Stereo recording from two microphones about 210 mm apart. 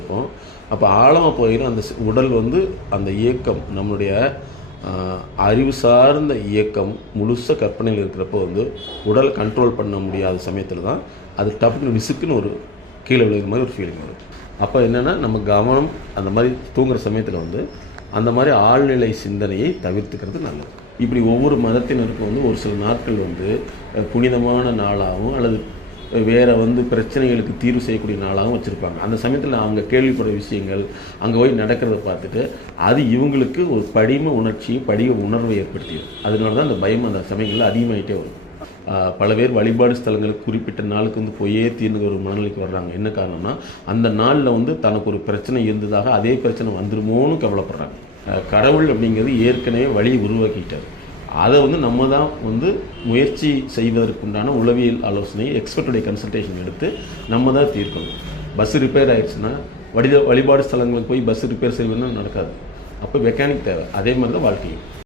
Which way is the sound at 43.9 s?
45° left (ahead or behind).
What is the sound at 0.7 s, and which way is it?
Speech, 50° left (ahead or behind).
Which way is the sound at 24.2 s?
50° left (ahead or behind).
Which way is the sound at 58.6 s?
45° left (ahead or behind).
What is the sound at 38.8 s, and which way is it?
A man's voice, 45° left (ahead or behind).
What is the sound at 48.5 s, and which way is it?
Speech, 45° left (ahead or behind).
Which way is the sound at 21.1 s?
50° left (ahead or behind).